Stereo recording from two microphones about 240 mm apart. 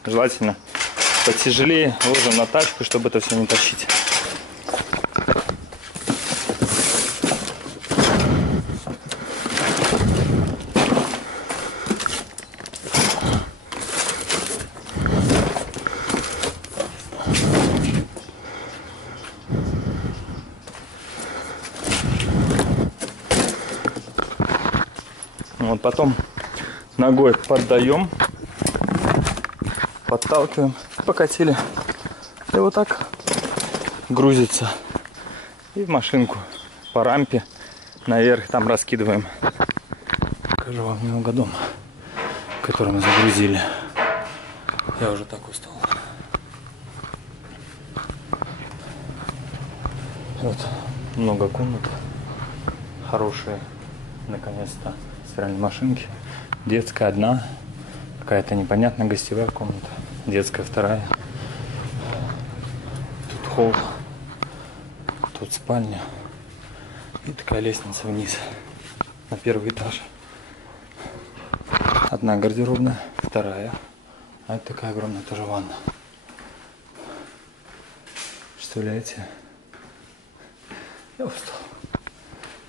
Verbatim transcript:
Желательно потяжелее ложим на тачку, чтобы это все не тащить. Вот потом ногой поддаем, подталкиваем, покатили. И вот так грузится. И в машинку по рампе наверх там раскидываем. Покажу вам немного дома, который мы загрузили. Я уже так устал. Вот много комнат. Хорошие, наконец-то, стиральные машинки. Детская одна, какая-то непонятная гостевая комната. Детская вторая. Тут холл, тут спальня. И такая лестница вниз на первый этаж. Одна гардеробная, вторая. А это такая огромная тоже ванна. Представляете? Я устал.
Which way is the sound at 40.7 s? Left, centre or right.
Right.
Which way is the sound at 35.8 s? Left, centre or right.
Centre.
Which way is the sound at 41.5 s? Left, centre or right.
Centre.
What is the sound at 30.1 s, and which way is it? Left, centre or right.
Speech, centre.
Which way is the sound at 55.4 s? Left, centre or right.
Centre.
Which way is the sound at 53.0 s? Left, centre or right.
Right.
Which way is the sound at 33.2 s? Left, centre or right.
Centre.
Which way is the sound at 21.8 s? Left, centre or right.
Centre.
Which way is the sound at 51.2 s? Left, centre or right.
Right.